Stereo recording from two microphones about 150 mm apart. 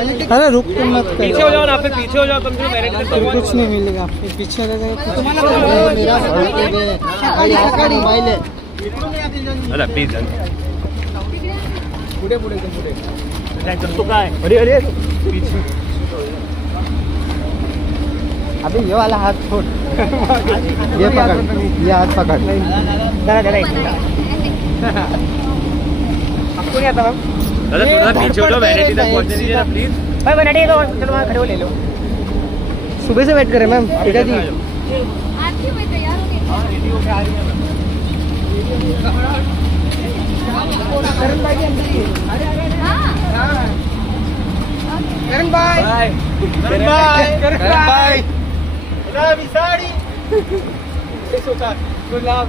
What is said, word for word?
अरे रुक तुम मत कर, पीछे हो जाओ ना, फिर पीछे हो जाओ तुम, कुछ नहीं मिलेगा, फिर पीछे रह जाएगा। प्लीज पुढे पुढे पुढे काय, अरे अरे पीछे अभी ये वाला हाथ छोड़, ये पकड़, ये हाथ पकड़, जरा जरा आपको नहीं आता मैम, थोड़ा पीछे हो जाओ, वैनिटी तक पहुंचने दीजिए ना प्लीज। भाई वैनिटी तो चलो वहाँ खड़े हो, ले लो। सुबह से वेट करें मैम, ठीक है जी। आपकी मैं तैयार हो गई, हां रेडी होके आ रही है मैम। करण भाई के अंदर ही, अरे अरे हां हां करण भाई, करण भाई, करण भाई, गुलाबी साड़ी, एक सौ चार गुलाब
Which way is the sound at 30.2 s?
10° right (ahead or behind).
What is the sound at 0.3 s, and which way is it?
A woman's voice, 20° left (ahead or behind).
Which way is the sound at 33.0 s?
15° right (ahead or behind).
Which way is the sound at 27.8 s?
25° right (ahead or behind).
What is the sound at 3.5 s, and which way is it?
A woman's voice, 30° left (ahead or behind).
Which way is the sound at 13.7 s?
10° left (ahead or behind).